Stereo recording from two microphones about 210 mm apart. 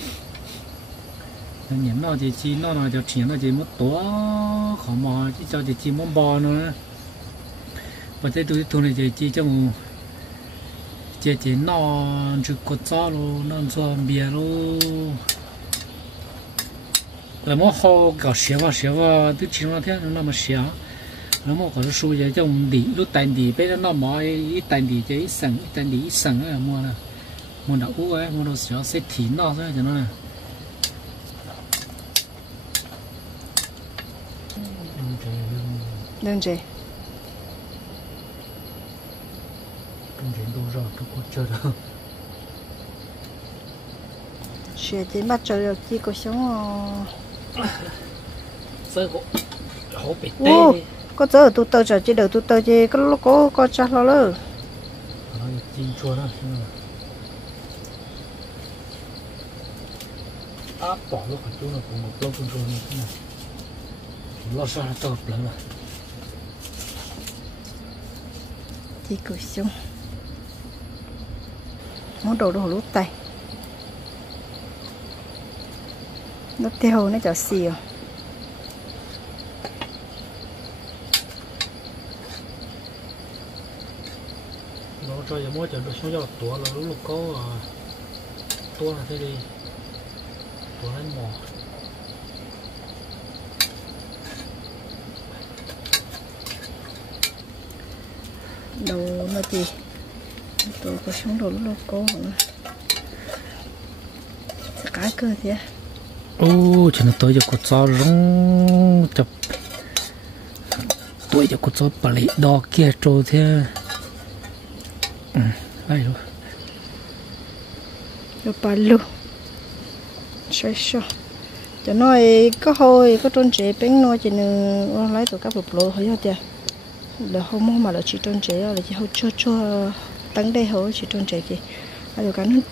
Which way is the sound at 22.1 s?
55° right (ahead or behind).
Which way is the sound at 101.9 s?
5° left (ahead or behind).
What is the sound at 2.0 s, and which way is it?
Speech, 60° right (ahead or behind).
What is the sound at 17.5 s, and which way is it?
Speech, 60° right (ahead or behind).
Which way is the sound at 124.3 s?
15° left (ahead or behind).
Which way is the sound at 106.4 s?
55° right (ahead or behind).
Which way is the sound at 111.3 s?
50° right (ahead or behind).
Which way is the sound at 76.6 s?
Centre (ahead or behind).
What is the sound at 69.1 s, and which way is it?
A woman's voice, centre (ahead or behind).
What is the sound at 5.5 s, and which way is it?
Speech, 60° right (ahead or behind).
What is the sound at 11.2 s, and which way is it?
Speech, 60° right (ahead or behind).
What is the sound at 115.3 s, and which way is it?
Speech, 45° right (ahead or behind).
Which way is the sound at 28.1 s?
55° right (ahead or behind).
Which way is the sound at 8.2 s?
60° right (ahead or behind).